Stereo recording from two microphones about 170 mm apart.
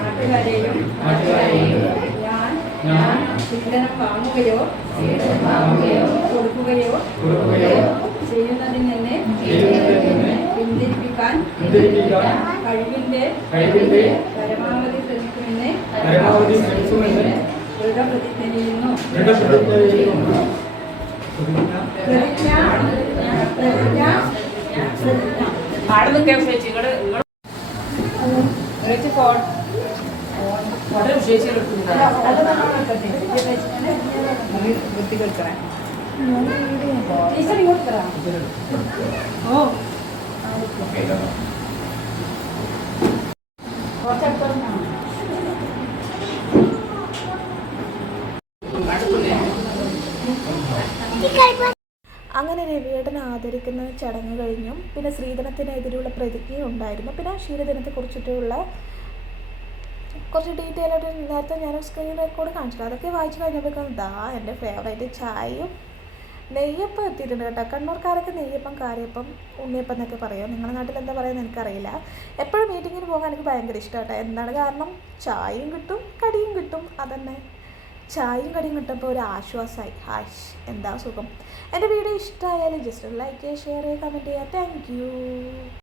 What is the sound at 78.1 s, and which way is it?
A woman's voice, 20° right (ahead or behind).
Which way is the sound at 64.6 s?
20° right (ahead or behind).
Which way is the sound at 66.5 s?
15° right (ahead or behind).